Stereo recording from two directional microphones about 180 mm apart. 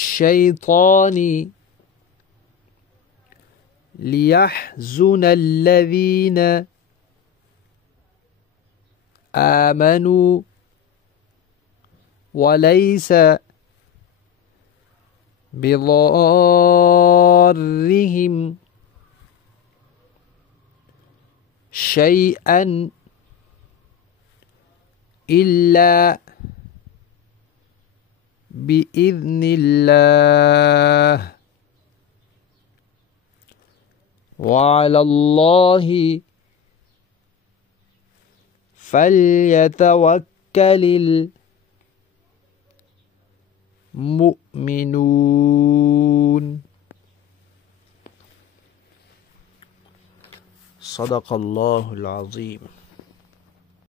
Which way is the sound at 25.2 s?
60° left (ahead or behind).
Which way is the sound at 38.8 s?
45° left (ahead or behind).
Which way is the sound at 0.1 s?
50° left (ahead or behind).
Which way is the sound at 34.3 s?
50° left (ahead or behind).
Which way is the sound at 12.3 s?
55° left (ahead or behind).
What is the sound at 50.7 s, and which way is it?
Speech, 20° left (ahead or behind).